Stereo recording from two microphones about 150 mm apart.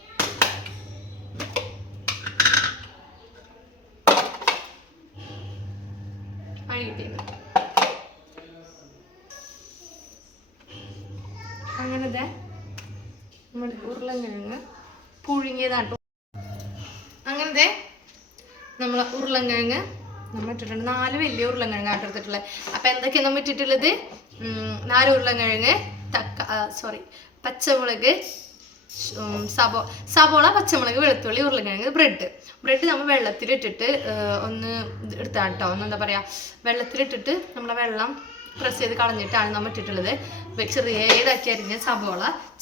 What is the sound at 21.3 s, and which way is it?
A woman's voice, 20° right (ahead or behind).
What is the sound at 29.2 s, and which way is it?
A woman's voice, 20° right (ahead or behind).